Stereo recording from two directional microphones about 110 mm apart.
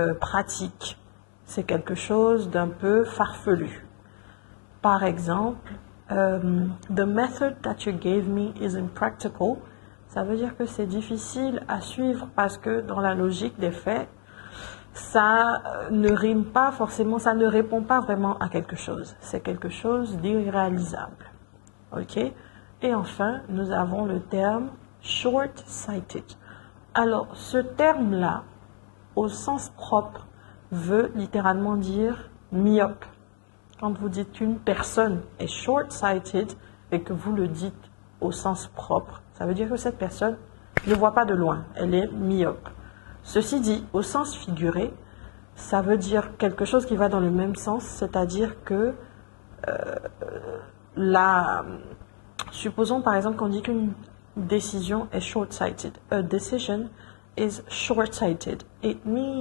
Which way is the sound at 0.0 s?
15° left (ahead or behind).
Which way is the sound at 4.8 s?
15° left (ahead or behind).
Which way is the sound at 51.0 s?
15° left (ahead or behind).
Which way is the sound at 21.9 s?
10° left (ahead or behind).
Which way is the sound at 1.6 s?
15° left (ahead or behind).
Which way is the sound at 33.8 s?
15° left (ahead or behind).